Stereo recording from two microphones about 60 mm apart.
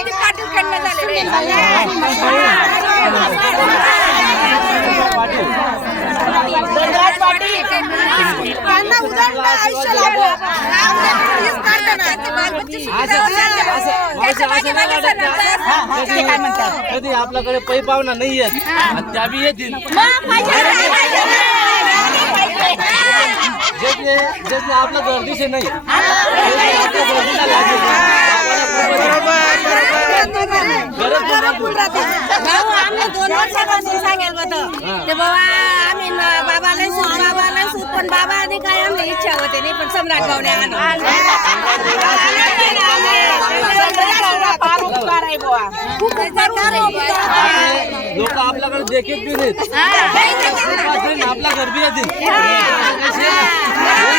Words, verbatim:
कधी आपल्याकडे पै पाहुणा नाही येत त्या बी येतील जे आपलं गर्दीचे नाही दोन वर्षापासून सांगेल होतं ते बाबा आम्ही बाबाला सूत बाबाला सूत पण बाबाने काय आमची इच्छा होते नाही पण सम्राट भाऊने आणून लोक आपल्याकडे देखील बी नाहीत आपल्या घर बी येतील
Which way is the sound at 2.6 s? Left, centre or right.
Right.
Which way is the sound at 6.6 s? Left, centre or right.
Right.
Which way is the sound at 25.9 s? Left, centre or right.
Right.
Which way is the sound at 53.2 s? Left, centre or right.
Right.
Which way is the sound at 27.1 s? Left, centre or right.
Centre.